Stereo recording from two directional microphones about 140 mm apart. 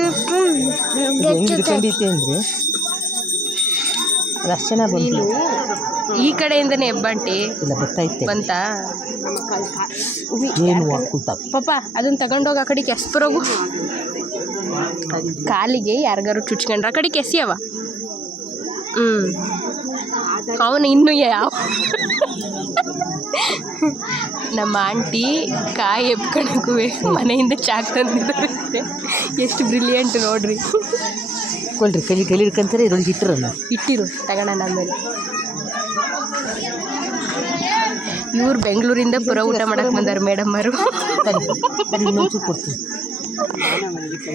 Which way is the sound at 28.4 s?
20° right (ahead or behind).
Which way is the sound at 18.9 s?
15° left (ahead or behind).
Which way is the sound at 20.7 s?
Centre (ahead or behind).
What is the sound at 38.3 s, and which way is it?
A woman's voice, 15° right (ahead or behind).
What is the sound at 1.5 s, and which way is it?
Speech, centre (ahead or behind).